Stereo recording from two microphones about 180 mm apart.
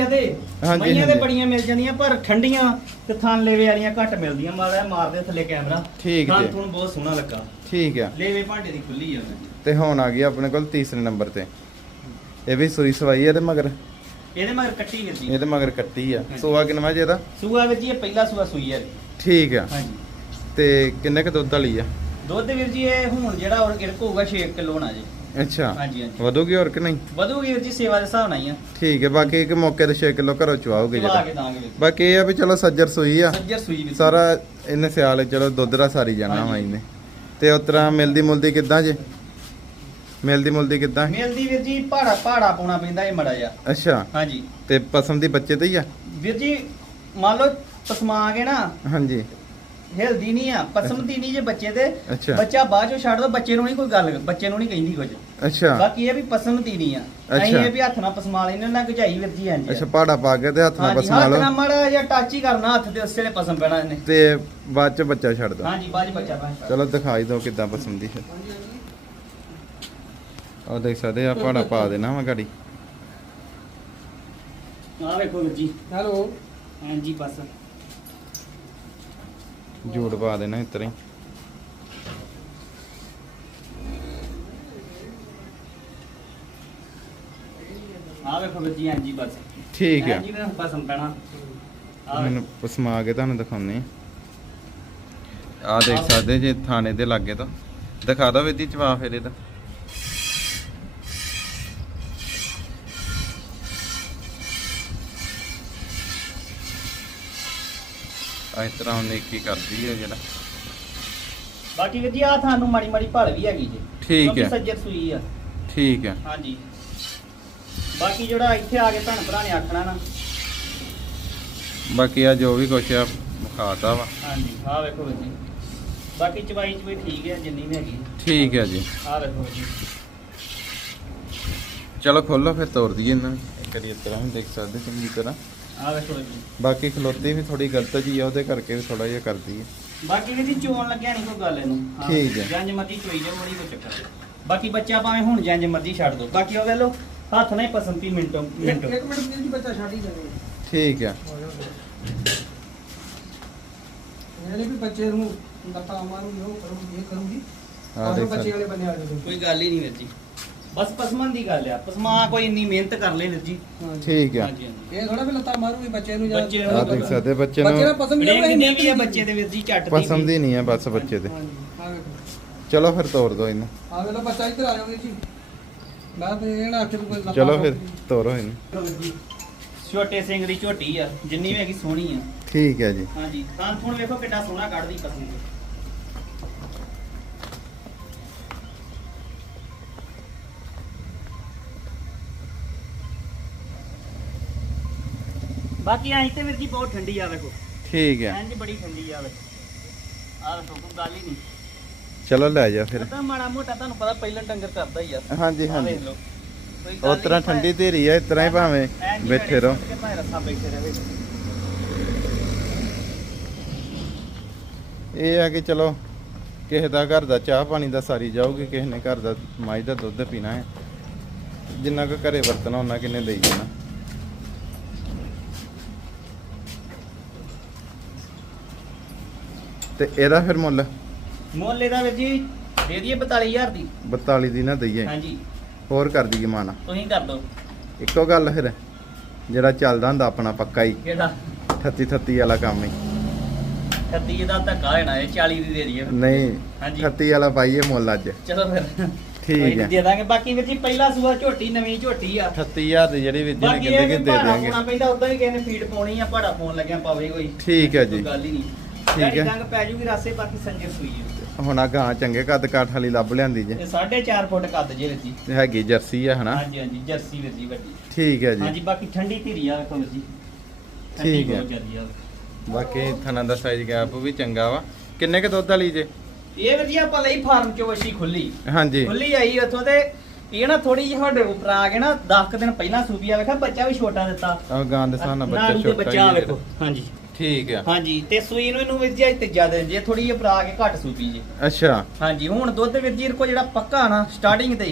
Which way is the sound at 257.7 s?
10° right (ahead or behind).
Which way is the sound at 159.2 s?
70° right (ahead or behind).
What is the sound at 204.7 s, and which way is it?
Speech, centre (ahead or behind).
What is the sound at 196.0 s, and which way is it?
Speech, 10° left (ahead or behind).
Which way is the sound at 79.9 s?
Centre (ahead or behind).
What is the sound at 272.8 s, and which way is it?
Speech, 15° right (ahead or behind).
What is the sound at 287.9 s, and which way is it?
Speech, 50° right (ahead or behind).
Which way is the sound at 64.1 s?
15° right (ahead or behind).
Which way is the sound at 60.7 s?
5° right (ahead or behind).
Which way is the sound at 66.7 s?
20° right (ahead or behind).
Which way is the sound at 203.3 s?
Centre (ahead or behind).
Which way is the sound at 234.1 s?
15° right (ahead or behind).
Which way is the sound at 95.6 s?
5° right (ahead or behind).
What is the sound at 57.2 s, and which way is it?
A man's voice, 20° right (ahead or behind).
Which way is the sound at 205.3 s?
15° right (ahead or behind).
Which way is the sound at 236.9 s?
Centre (ahead or behind).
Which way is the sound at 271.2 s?
20° right (ahead or behind).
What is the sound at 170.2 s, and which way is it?
A man's voice, 15° right (ahead or behind).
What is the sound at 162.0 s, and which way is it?
Speech, 50° right (ahead or behind).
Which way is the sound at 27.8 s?
15° right (ahead or behind).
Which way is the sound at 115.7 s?
10° right (ahead or behind).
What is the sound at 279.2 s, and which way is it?
Speech, centre (ahead or behind).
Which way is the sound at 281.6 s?
10° right (ahead or behind).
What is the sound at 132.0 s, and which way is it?
A man's voice, 10° right (ahead or behind).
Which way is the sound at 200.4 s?
5° right (ahead or behind).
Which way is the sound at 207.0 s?
15° right (ahead or behind).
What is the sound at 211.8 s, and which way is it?
Vehicle, 70° right (ahead or behind).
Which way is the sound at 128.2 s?
10° right (ahead or behind).